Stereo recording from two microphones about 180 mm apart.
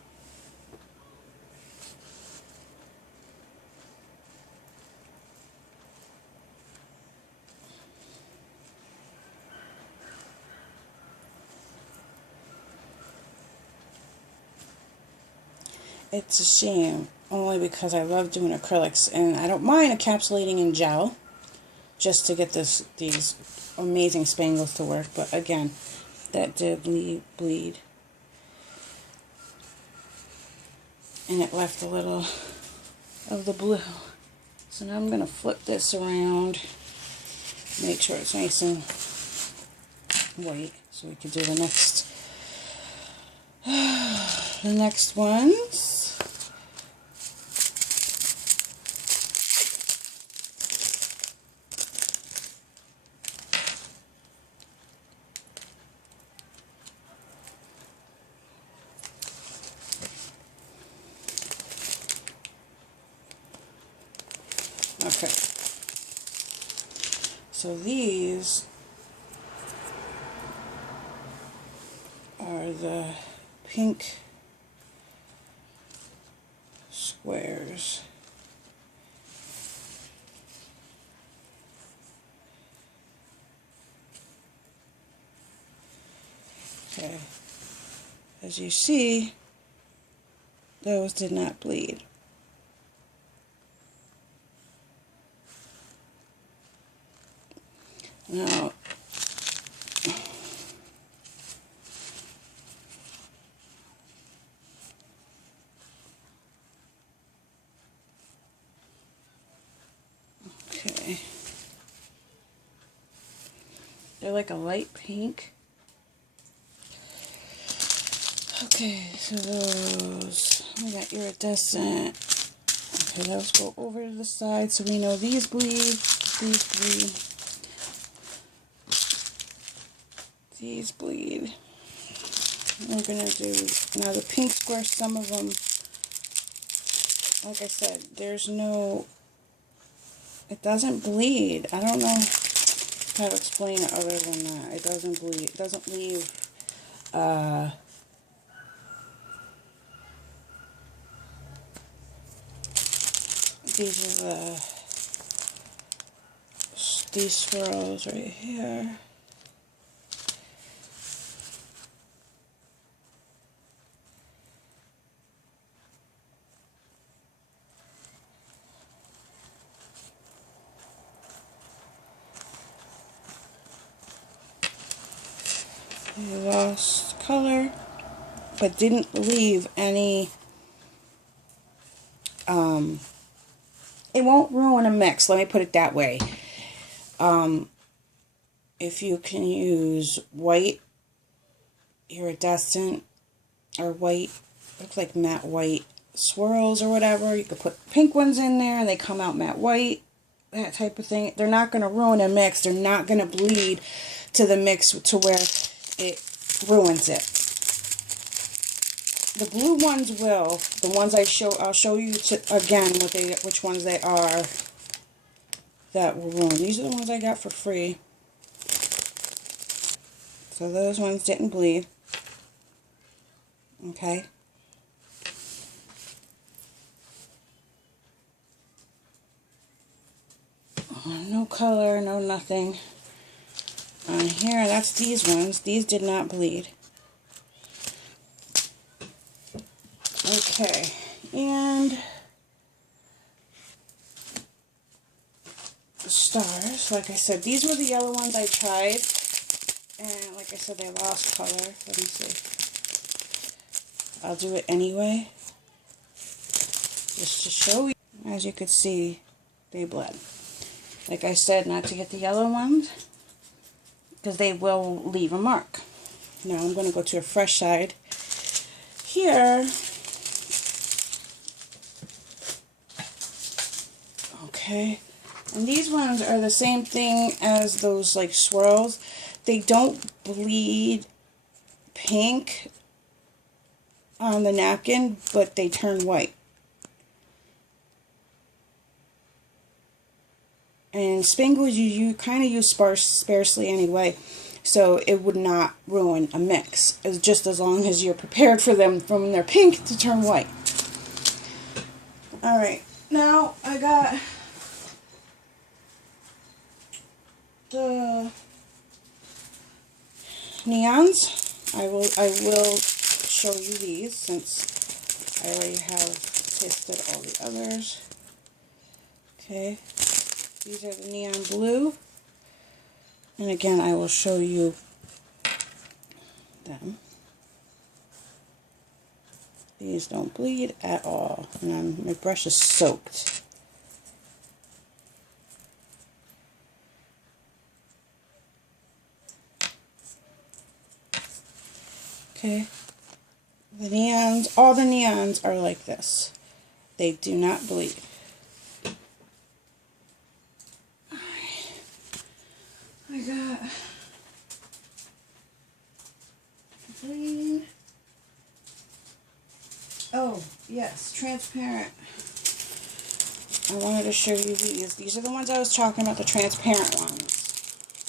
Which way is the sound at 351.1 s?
25° right (ahead or behind).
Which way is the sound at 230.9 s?
20° right (ahead or behind).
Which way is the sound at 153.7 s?
50° right (ahead or behind).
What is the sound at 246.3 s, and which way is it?
Speech, 35° right (ahead or behind).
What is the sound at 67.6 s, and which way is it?
Speech, 40° right (ahead or behind).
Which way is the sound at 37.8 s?
45° right (ahead or behind).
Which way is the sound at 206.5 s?
45° right (ahead or behind).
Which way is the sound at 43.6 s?
30° right (ahead or behind).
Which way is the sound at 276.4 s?
40° right (ahead or behind).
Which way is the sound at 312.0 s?
55° right (ahead or behind).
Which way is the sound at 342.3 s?
30° right (ahead or behind).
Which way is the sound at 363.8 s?
45° right (ahead or behind).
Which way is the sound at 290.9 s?
40° right (ahead or behind).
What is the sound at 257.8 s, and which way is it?
Speech, 35° right (ahead or behind).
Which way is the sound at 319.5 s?
40° right (ahead or behind).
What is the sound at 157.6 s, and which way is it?
Speech, 35° right (ahead or behind).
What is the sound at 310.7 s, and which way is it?
Speech, 40° right (ahead or behind).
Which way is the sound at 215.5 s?
40° right (ahead or behind).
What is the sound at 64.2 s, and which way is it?
Crumpling, 55° right (ahead or behind).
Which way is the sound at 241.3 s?
40° right (ahead or behind).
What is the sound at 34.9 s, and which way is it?
Speech, 25° right (ahead or behind).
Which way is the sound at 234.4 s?
35° right (ahead or behind).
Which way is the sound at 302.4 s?
50° right (ahead or behind).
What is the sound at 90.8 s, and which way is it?
Speech, 30° right (ahead or behind).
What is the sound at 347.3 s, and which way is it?
Speech, 35° right (ahead or behind).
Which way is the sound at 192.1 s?
35° right (ahead or behind).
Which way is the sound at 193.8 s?
35° right (ahead or behind).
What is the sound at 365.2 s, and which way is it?
Speech, 30° right (ahead or behind).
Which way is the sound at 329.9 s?
35° right (ahead or behind).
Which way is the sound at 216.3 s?
55° right (ahead or behind).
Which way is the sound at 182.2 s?
40° right (ahead or behind).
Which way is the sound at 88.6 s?
35° right (ahead or behind).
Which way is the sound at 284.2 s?
35° right (ahead or behind).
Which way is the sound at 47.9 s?
55° right (ahead or behind).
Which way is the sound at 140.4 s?
35° right (ahead or behind).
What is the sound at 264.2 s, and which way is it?
Speech, 25° right (ahead or behind).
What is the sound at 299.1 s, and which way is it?
Speech, 35° right (ahead or behind).